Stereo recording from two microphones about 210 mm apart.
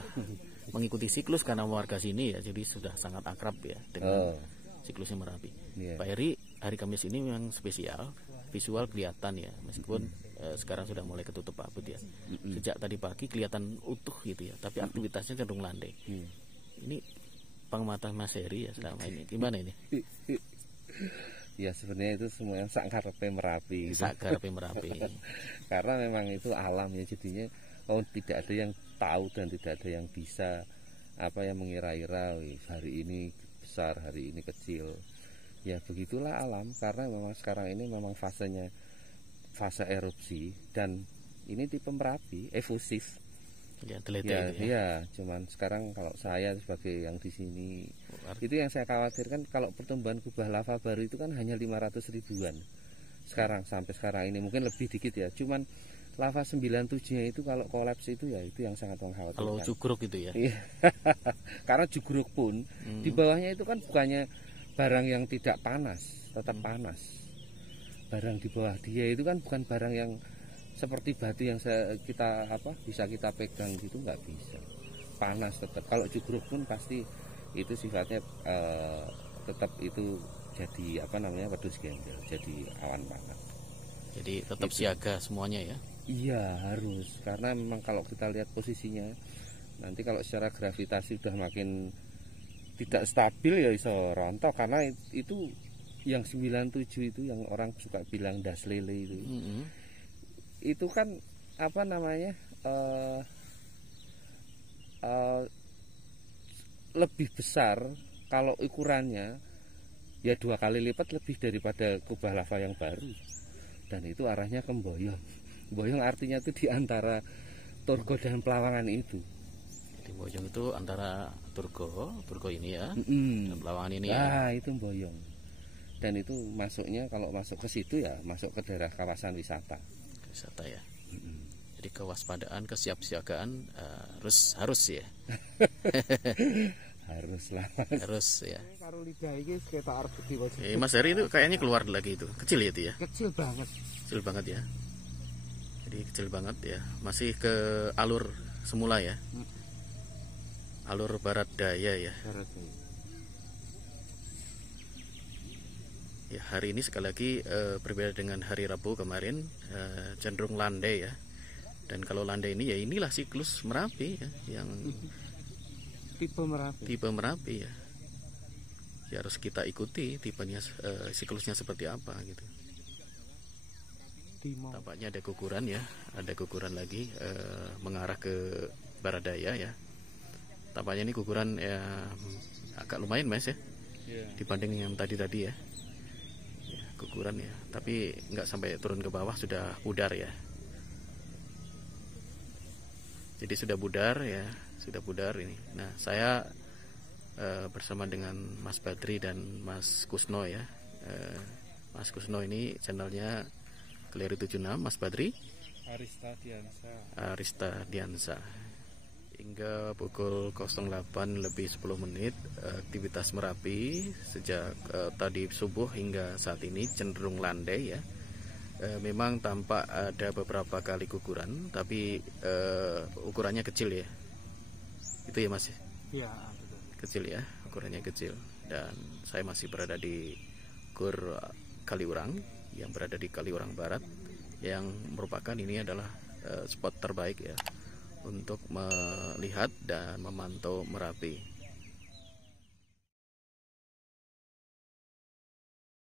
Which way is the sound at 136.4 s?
40° right (ahead or behind).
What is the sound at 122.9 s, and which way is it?
Speech, 45° right (ahead or behind).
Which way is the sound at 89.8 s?
45° right (ahead or behind).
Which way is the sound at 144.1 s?
5° right (ahead or behind).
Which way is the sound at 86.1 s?
45° right (ahead or behind).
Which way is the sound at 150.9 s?
5° right (ahead or behind).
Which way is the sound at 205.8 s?
45° right (ahead or behind).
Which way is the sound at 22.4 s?
45° right (ahead or behind).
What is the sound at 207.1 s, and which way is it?
Speech, centre (ahead or behind).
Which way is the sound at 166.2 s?
25° left (ahead or behind).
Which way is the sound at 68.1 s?
45° right (ahead or behind).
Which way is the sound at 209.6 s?
5° right (ahead or behind).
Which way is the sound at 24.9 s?
45° right (ahead or behind).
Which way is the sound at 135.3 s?
40° right (ahead or behind).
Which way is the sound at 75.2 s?
45° right (ahead or behind).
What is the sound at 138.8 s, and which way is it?
Speech, 35° left (ahead or behind).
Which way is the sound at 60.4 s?
40° right (ahead or behind).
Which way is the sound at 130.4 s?
Centre (ahead or behind).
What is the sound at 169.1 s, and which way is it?
Speech, 5° right (ahead or behind).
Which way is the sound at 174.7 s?
Centre (ahead or behind).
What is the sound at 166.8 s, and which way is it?
Speech, 5° right (ahead or behind).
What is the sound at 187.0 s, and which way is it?
Speech, centre (ahead or behind).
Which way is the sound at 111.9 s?
40° right (ahead or behind).